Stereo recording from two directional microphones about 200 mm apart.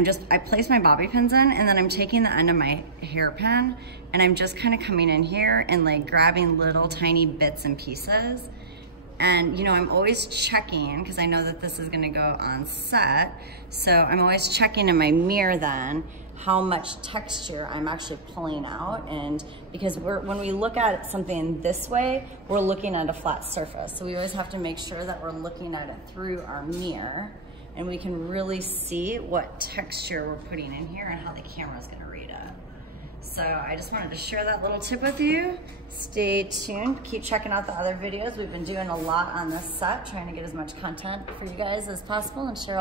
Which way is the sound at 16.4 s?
30° right (ahead or behind).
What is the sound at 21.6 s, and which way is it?
A woman's voice, 35° right (ahead or behind).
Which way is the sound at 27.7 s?
25° right (ahead or behind).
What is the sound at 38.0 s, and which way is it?
A woman's voice, 25° right (ahead or behind).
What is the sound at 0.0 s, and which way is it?
A woman's voice, 55° right (ahead or behind).